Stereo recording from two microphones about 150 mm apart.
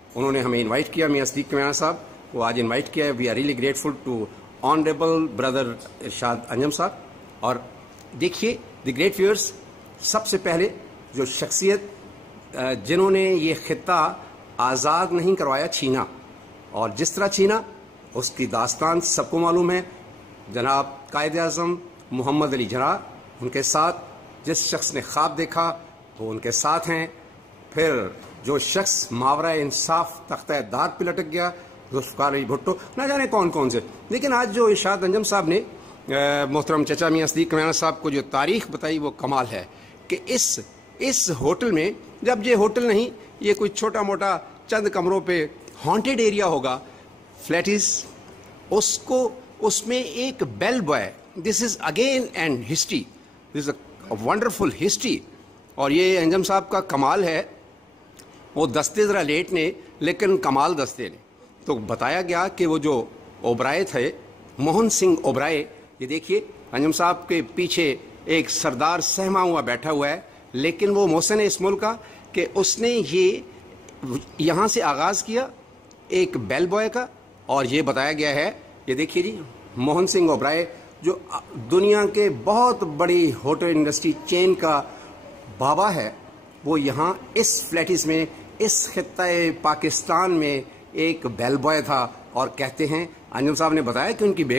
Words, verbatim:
उन्होंने हमें इनवाइट किया, मियां सिद्दीक मियां साहब वो आज इनवाइट किया है। We are really grateful to honourable brother इरशाद अंजम साहब। और देखिए द ग्रेट व्यूअर्स, सबसे पहले जो शख्सियत जिन्होंने ये खित्ता आज़ाद नहीं करवाया, छीना, और जिस तरह छीना उसकी दास्तान सबको मालूम है। जनाब कायद आज़म मोहम्मद अली जिन्ना, उनके साथ जिस शख्स ने ख्वाब देखा वो उनके साथ हैं। फिर जो शख्स मावरा इंसाफ तख्ता दाद पे लटक गया, जुल्फ़िकार अली भुट्टो, ना जाने कौन कौन से। लेकिन आज जो इरशाद अंजम साहब ने मोहतरम चचा मियां सिद्दीक मियां साहब को जो तारीख बताई वो कमाल है कि इस इस होटल में, जब ये होटल नहीं, ये कोई छोटा मोटा चंद कमरों पे हॉन्टेड एरिया होगा, फ्लैटिस, उसको उसमें एक bell boy, this is again and history, this is a wonderful history. और ये अंजम साहब का कमाल है, वो दस्ते ज़रा लेट ने लेकिन कमाल दस्ते ने। तो बताया गया कि वो जो ओबराय थे, मोहन सिंह ओबराय, ये देखिए अंजम साहब के पीछे एक सरदार सहमा हुआ बैठा हुआ है, लेकिन वो मोहसिन है इस मुल्क का कि उसने ये यहाँ से आगाज़ किया एक बेल बॉय का। और ये बताया गया है, ये देखिए जी, मोहन सिंह ओबराय जो दुनिया के बहुत बड़ी होटल इंडस्ट्री चेन का बाबा है, वो यहाँ इस फ्लैटिस में, इस खित्ते पाकिस्तान में एक बेल बॉय था। और कहते हैं, अंजम साहब ने बताया कि उनकी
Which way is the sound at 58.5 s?
Centre (ahead or behind).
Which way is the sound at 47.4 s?
5° right (ahead or behind).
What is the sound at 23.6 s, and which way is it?
A man's voice, 15° right (ahead or behind).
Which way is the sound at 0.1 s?
15° right (ahead or behind).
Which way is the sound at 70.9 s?
10° right (ahead or behind).